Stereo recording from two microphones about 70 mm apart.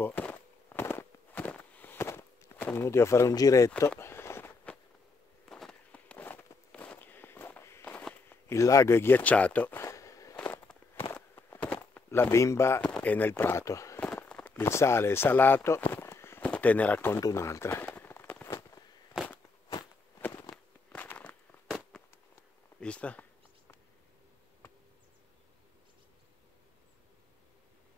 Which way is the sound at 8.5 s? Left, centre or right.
Left.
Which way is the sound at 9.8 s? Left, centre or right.
Left.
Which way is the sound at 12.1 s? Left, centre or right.
Left.